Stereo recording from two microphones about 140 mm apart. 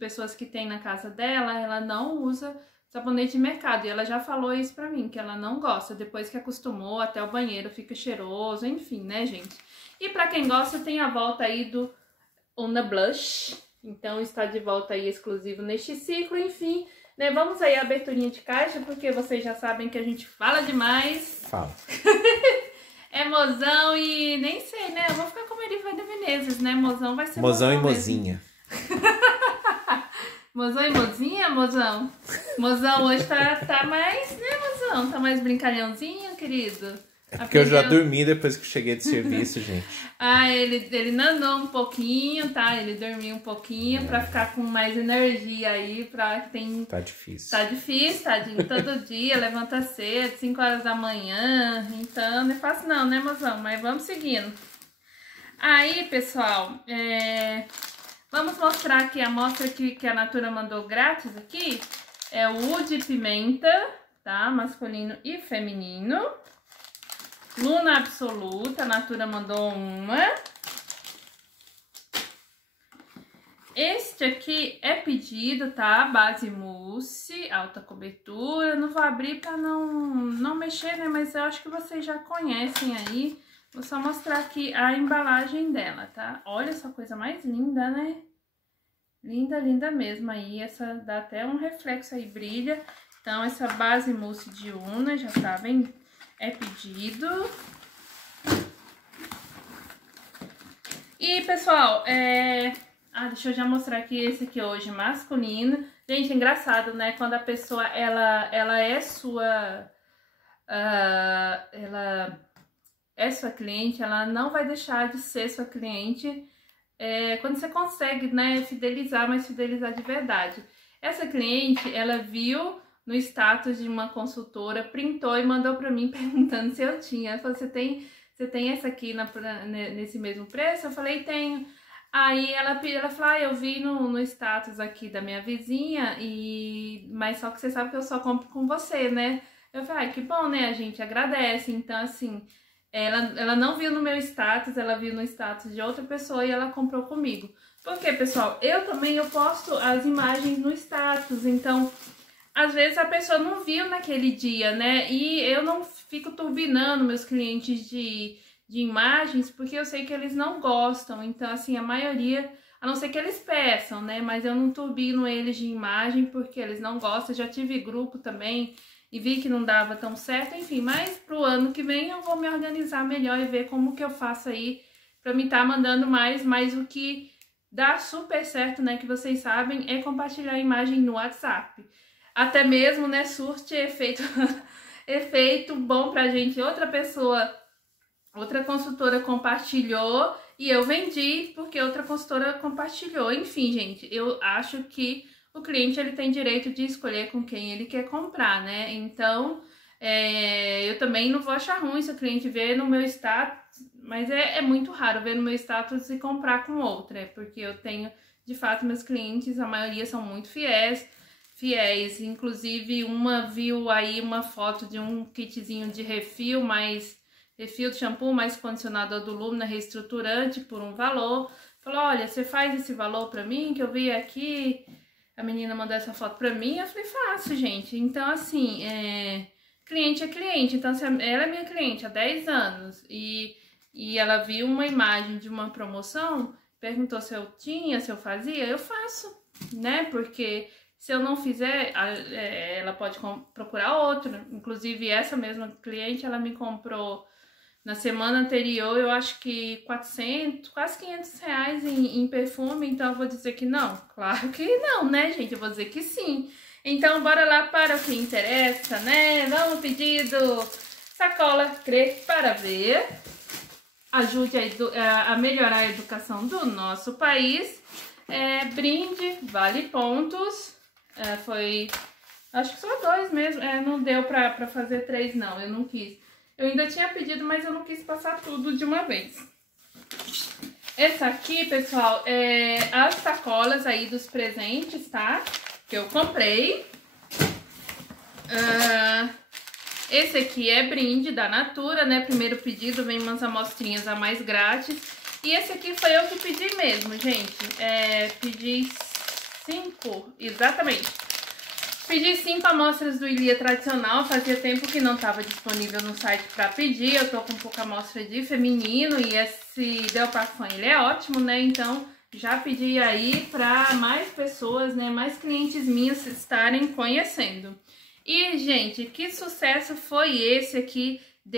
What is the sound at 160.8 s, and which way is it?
Speech, 5° right (ahead or behind).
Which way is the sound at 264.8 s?
10° right (ahead or behind).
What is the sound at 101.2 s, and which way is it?
Speech, centre (ahead or behind).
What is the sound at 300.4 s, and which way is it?
Speech, 5° right (ahead or behind).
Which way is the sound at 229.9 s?
Centre (ahead or behind).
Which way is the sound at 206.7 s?
5° right (ahead or behind).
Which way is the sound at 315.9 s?
5° right (ahead or behind).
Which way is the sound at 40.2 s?
5° right (ahead or behind).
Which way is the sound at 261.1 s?
5° right (ahead or behind).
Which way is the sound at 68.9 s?
Centre (ahead or behind).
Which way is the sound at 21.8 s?
10° right (ahead or behind).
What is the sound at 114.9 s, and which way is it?
A woman's voice, 10° right (ahead or behind).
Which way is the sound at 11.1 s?
10° left (ahead or behind).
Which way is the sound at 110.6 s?
5° right (ahead or behind).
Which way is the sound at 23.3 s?
5° right (ahead or behind).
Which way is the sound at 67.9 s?
10° right (ahead or behind).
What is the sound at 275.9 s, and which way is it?
A woman's voice, 25° right (ahead or behind).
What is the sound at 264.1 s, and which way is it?
Sizzle, 20° right (ahead or behind).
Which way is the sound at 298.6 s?
Centre (ahead or behind).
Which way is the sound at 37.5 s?
20° right (ahead or behind).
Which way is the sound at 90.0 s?
10° right (ahead or behind).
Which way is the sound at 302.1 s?
5° right (ahead or behind).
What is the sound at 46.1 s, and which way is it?
Speech, 10° right (ahead or behind).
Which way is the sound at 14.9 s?
10° left (ahead or behind).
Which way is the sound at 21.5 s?
20° right (ahead or behind).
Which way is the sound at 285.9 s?
10° right (ahead or behind).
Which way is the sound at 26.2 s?
Centre (ahead or behind).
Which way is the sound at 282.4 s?
5° right (ahead or behind).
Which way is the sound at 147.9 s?
5° right (ahead or behind).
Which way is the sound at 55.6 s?
5° right (ahead or behind).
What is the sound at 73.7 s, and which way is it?
A woman's voice, 5° right (ahead or behind).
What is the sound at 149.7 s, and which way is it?
Speech, 25° right (ahead or behind).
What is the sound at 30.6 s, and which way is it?
A woman's voice, 25° right (ahead or behind).